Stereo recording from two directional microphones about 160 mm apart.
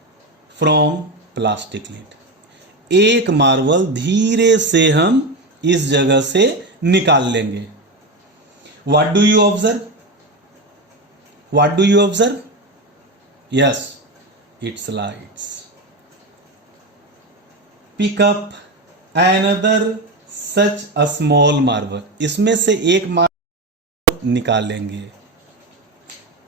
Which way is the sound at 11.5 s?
90° right.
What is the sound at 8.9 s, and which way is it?
Speech, 90° right.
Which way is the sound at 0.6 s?
90° right.